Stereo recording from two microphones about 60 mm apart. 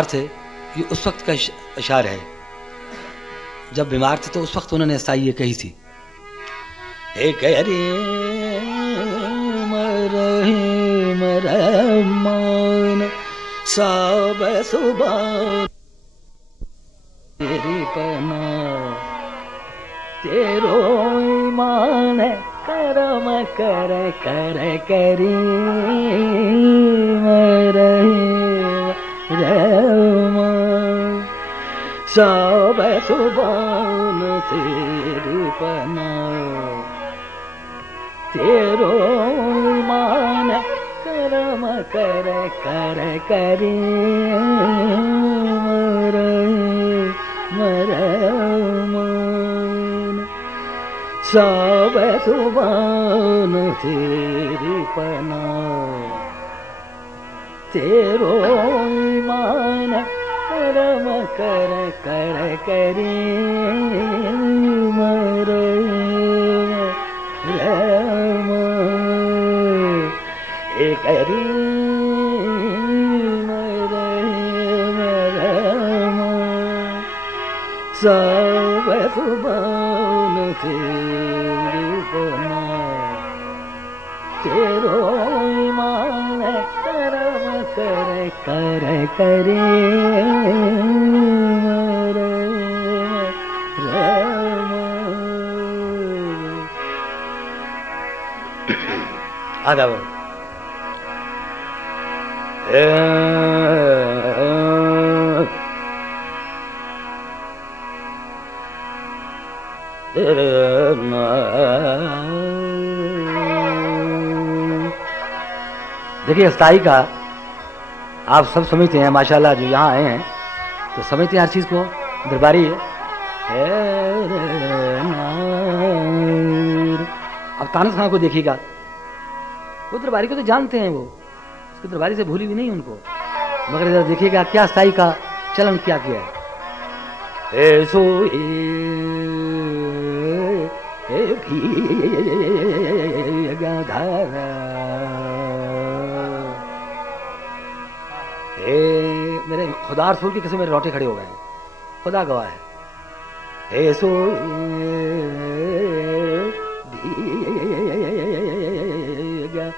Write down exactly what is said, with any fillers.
थे, ये उस वक्त का इशार है। जब बीमार थे तो उस वक्त उन्होंने ऐसा ये कही थी, एक अरे मरे मरे मान सब सुबह तेरी पना तेरो ईमान करम कर कर करी मरे सब सुबान तेरी पना तेरो मान करम कर कर करी मरे मरे मान सब सुबान तेरी पना तेरो ईमान करम कर कर करी मरे राम ए करी मरे राम सब सुबान तेरी पना तेरो ईमान करम कर कर करे राम। आधा वर्ड देखिए स्थाई का आप सब समझते हैं, माशाल्लाह जो यहाँ आए हैं तो समझते हैं हर चीज को, दरबारी है। अब तानस खां को देखिएगा, वो दरबारी को तो जानते हैं, वो उसके दरबारी से भूली भी नहीं उनको, मगर इधर देखिएगा क्या स्थाई का चलन क्या किया है। सो गाधारा ए मेरे खुदा रसूल की कसम मेरे रोटे खड़े हो गए हैं, खुदा गवाह है। हे सो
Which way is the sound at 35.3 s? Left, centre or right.
Right.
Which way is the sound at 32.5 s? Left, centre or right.
Right.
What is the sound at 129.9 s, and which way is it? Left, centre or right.
Speech, right.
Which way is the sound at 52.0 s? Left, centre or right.
Right.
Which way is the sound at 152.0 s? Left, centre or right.
Right.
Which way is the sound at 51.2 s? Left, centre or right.
Right.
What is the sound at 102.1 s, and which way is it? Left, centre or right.
Music, right.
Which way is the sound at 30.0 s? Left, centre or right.
Right.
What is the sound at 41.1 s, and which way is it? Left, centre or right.
Music, right.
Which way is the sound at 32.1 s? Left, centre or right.
Right.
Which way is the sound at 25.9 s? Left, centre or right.
Right.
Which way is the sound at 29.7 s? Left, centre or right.
Right.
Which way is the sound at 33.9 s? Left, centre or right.
Right.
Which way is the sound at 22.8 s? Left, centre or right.
Right.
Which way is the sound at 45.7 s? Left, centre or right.
Right.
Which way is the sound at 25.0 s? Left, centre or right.
Right.